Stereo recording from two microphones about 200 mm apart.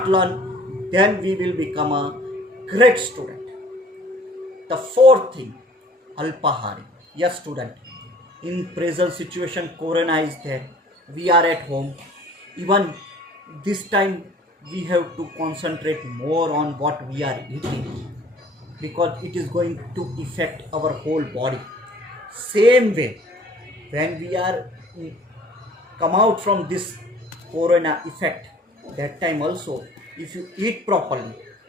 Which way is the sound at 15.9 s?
25° right (ahead or behind).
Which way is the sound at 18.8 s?
25° right (ahead or behind).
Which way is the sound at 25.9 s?
25° right (ahead or behind).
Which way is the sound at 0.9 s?
25° right (ahead or behind).